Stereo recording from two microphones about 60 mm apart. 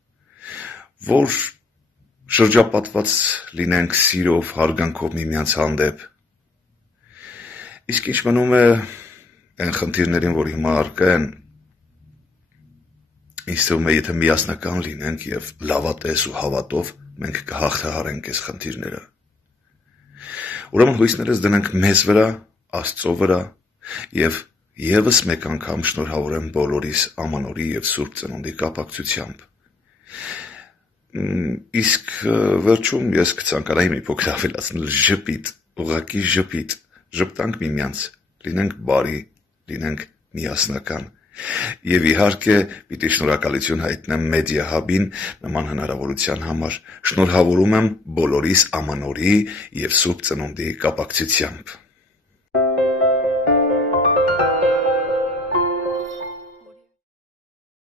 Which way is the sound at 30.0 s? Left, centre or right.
Centre.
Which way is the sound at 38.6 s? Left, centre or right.
Centre.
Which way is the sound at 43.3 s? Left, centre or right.
Centre.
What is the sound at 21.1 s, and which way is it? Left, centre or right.
Speech, right.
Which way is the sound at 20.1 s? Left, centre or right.
Right.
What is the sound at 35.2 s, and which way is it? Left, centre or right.
Speech, centre.